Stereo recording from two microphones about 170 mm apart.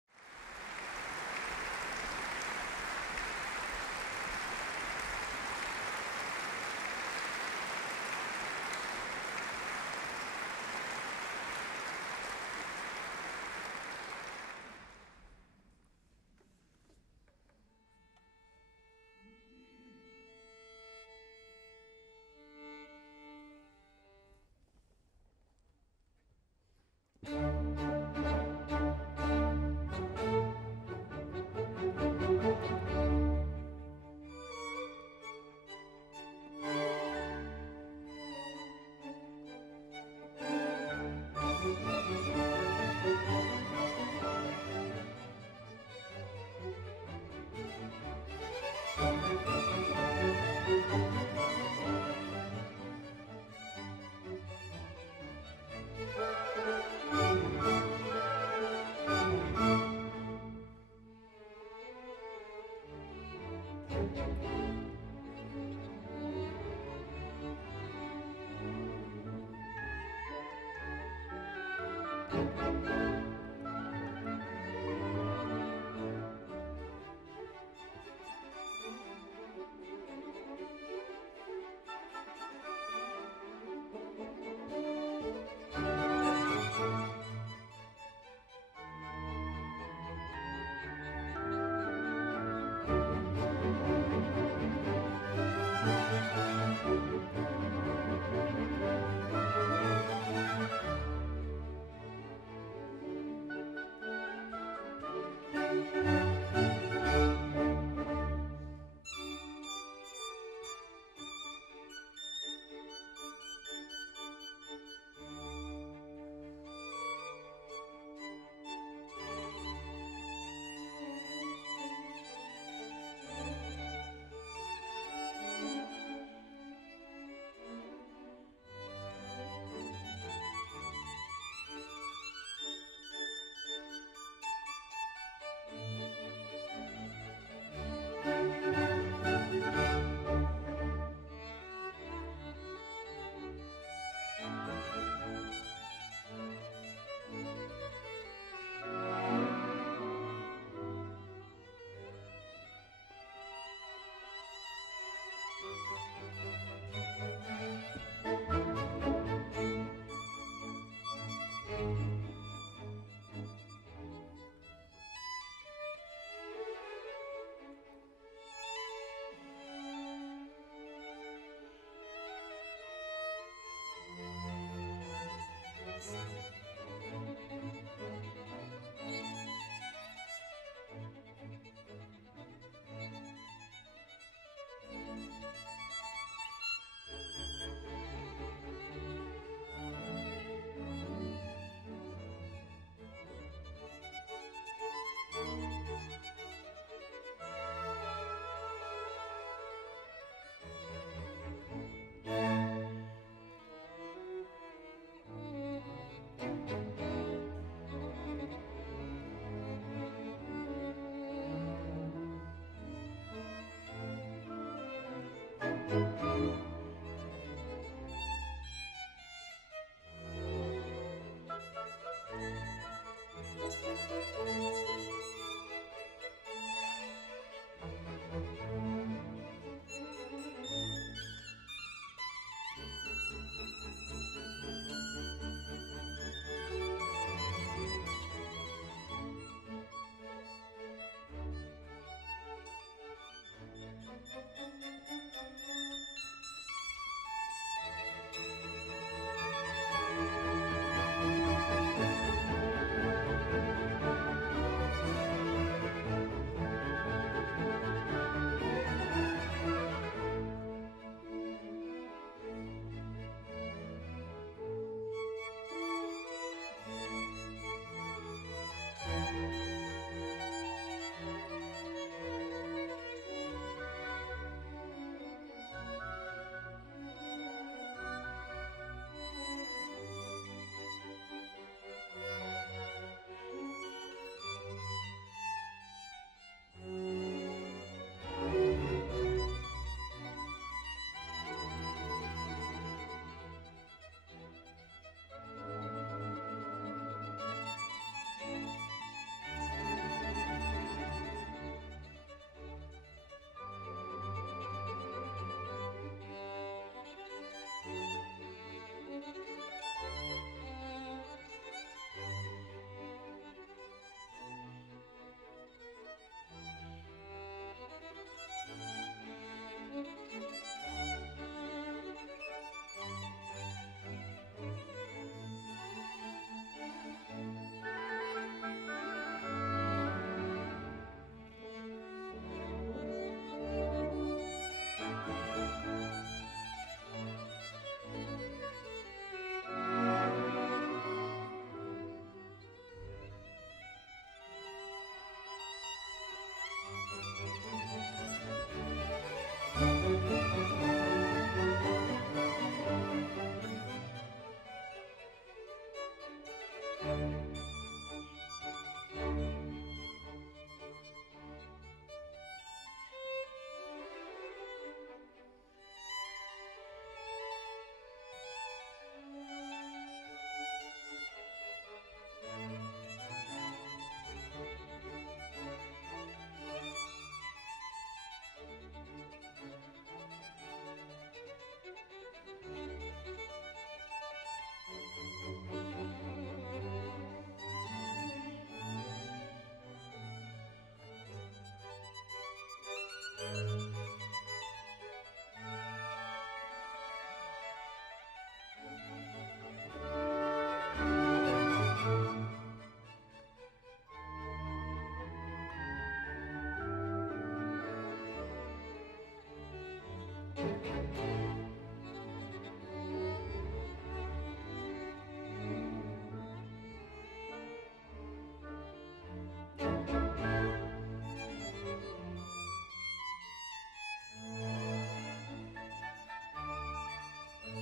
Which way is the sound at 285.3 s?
35° left (ahead or behind).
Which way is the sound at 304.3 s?
35° left (ahead or behind).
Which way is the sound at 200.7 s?
30° left (ahead or behind).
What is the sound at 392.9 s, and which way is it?
Violin, 35° left (ahead or behind).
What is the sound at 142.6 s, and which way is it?
Music, 30° left (ahead or behind).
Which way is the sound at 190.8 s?
30° left (ahead or behind).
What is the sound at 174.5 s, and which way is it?
Music, 30° left (ahead or behind).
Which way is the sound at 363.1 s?
30° left (ahead or behind).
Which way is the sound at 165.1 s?
30° left (ahead or behind).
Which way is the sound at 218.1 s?
30° left (ahead or behind).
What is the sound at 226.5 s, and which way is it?
Music, 35° left (ahead or behind).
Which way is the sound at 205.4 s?
30° left (ahead or behind).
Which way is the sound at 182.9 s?
35° left (ahead or behind).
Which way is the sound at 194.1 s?
35° left (ahead or behind).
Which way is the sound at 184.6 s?
30° left (ahead or behind).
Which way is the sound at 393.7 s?
35° left (ahead or behind).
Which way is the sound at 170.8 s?
35° left (ahead or behind).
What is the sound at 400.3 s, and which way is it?
Music, centre (ahead or behind).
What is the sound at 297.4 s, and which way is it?
Music, 30° left (ahead or behind).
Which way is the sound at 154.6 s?
35° left (ahead or behind).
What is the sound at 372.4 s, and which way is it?
Music, 30° left (ahead or behind).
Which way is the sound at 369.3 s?
35° left (ahead or behind).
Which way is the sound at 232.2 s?
35° left (ahead or behind).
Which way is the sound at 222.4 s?
35° left (ahead or behind).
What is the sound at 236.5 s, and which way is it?
Music, 35° left (ahead or behind).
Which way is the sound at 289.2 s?
35° left (ahead or behind).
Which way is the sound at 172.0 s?
30° left (ahead or behind).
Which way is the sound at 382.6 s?
35° left (ahead or behind).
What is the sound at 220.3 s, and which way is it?
Music, 35° left (ahead or behind).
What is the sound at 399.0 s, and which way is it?
Music, 35° left (ahead or behind).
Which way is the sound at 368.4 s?
30° left (ahead or behind).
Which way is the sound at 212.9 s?
35° left (ahead or behind).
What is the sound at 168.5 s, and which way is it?
Music, 35° left (ahead or behind).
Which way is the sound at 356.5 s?
35° left (ahead or behind).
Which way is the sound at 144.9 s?
35° left (ahead or behind).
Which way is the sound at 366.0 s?
35° left (ahead or behind).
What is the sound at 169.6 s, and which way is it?
Violin, 35° left (ahead or behind).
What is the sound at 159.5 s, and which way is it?
Music, 35° left (ahead or behind).